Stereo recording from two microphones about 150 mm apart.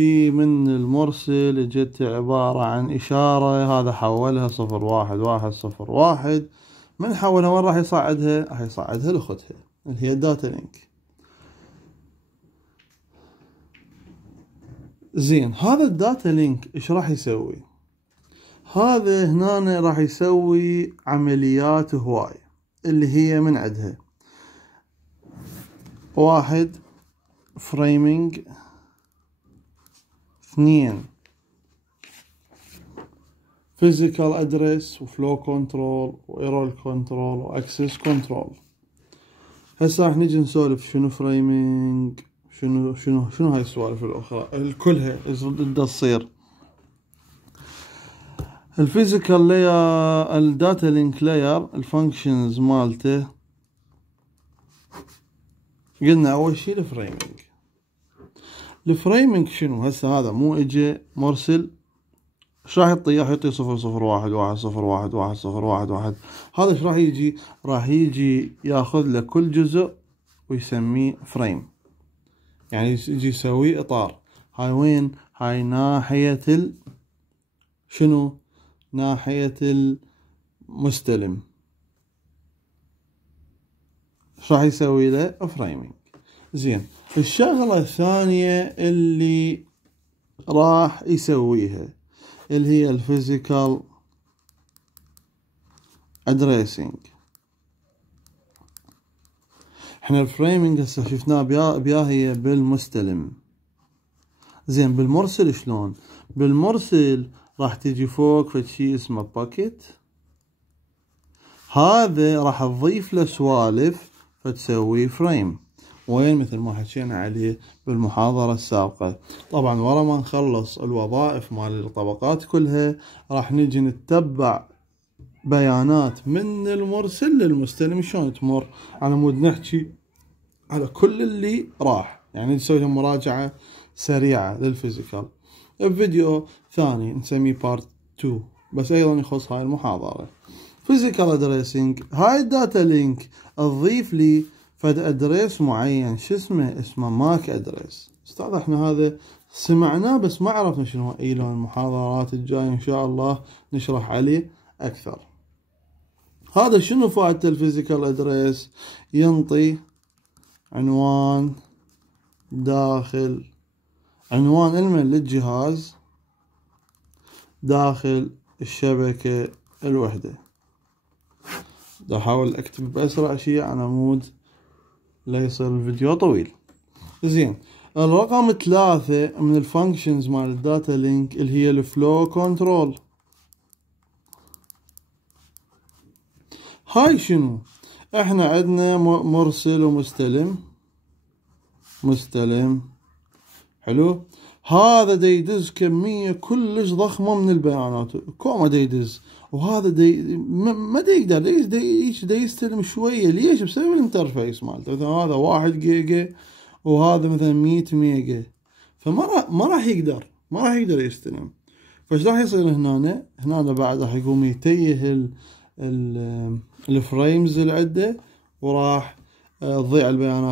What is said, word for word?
من المرسل جت عبارة عن إشارة، هذا حولها صفر واحد واحد صفر واحد. من حولها وين راح يصعدها؟ راح يصعدها لأختها اللي هي الداتا لينك. زين، هذا الداتا لينك إيش راح يسوي؟ هذا هنا راح يسوي عمليات هواي اللي هي من عندها واحد فريمينج، اثنين physical address وفلو كنترول وايرور كنترول واكسس كنترول. هسه راح نجي نسولف شنو فريمينج، شنو شنو شنو هاي السوالف الاخرى كلها بدها تصير. الفيزيكال لاير، الداتا لينك لاير، الفانكشنز مالته قلنا اول شي الفريمينج. الفريمينج شنو؟ هسه هذا مو اجى مرسل، ايش راح يعطي؟ راح يعطي صفر صفر واحد واحد صفر واحد واحد صفر واحد واحد. هذا ايش راح يجي؟ راح يجي ياخذ له كل جزء ويسميه فريم، يعني يجي يسوي اطار. هاي وين؟ هاي ناحية ال شنو؟ ناحية المستلم. ايش راح يسوي له؟ فريمينج. زين، الشغلة الثانية اللي راح يسويها اللي هي الفيزيكال ادريسنج. احنا الفريمينج هسه شفناه بيا هي بالمستلم. زين، بالمرسل شلون؟ بالمرسل راح تجي فوق فشي اسمه باكيت، هذا راح تضيف له سوالف فتسوي فريم. وين؟ مثل ما حكينا عليه بالمحاضرة السابقة. طبعا ورا ما نخلص الوظائف مال الطبقات كلها راح نجي نتبع بيانات من المرسل للمستلم شلون تمر، على مود نحكي على كل اللي راح، يعني نسوي لهم مراجعة سريعة للفيزيكال. الفيديو ثاني نسميه بارت اثنين بس ايضا يخص هاي المحاضرة. فيزيكال ادريسنج، هاي الداتا لينك تضيف لي فد ادريس معين، شو اسمه؟ اسمه ماك ادريس. استاذ احنا هذا سمعناه بس ما عرفنا شنو هو. اي لون المحاضرات الجاية ان شاء الله نشرح عليه اكثر. هذا شنو فائدة الفيزيكال ادريس؟ ينطي عنوان داخل عنوان المن للجهاز داخل الشبكة الوحدة. دا احاول اكتب باسرع شيء على مود لا يصير الفيديو طويل. زين، الرقم ثلاثة من الفانكشنز مال الداتا لينك اللي هي الفلو كنترول. هاي شنو؟ احنا عندنا مرسل ومستلم، مستلم حلو. هذا دا يدز كمية كلش ضخمة من البيانات، كوما دا يدز، وهذا دا ما دا يقدر دا دا يستلم شوية. ليش؟ بسبب الانترفيس مالته. مثلا هذا واحد جيجا وهذا مثلا مية ميجا، فما راح ما راح يقدر ما راح يقدر يستلم. فايش راح يصير هنا؟ هنا بعد راح يقوم يتيه ال ال الفريمز اللي عنده، وراح تضيع البيانات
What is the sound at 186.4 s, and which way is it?
Speech, 35° right (ahead or behind).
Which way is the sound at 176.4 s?
25° right (ahead or behind).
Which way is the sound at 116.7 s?
55° right (ahead or behind).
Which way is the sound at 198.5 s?
30° right (ahead or behind).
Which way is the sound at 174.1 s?
45° right (ahead or behind).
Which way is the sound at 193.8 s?
35° right (ahead or behind).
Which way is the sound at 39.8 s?
35° right (ahead or behind).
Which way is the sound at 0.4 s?
10° right (ahead or behind).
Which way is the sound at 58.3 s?
40° right (ahead or behind).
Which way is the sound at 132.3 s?
40° right (ahead or behind).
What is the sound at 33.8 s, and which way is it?
Speech, 35° right (ahead or behind).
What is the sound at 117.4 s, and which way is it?
Speech, 35° right (ahead or behind).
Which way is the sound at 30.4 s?
20° right (ahead or behind).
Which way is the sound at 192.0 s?
30° right (ahead or behind).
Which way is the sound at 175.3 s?
30° right (ahead or behind).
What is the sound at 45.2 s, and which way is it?
Speech, 25° right (ahead or behind).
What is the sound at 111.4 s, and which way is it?
A man's voice, 20° right (ahead or behind).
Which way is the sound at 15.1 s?
35° right (ahead or behind).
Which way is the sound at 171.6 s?
35° right (ahead or behind).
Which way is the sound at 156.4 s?
35° right (ahead or behind).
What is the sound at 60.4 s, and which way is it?
Speech, 15° right (ahead or behind).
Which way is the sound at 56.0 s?
15° right (ahead or behind).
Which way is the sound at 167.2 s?
25° right (ahead or behind).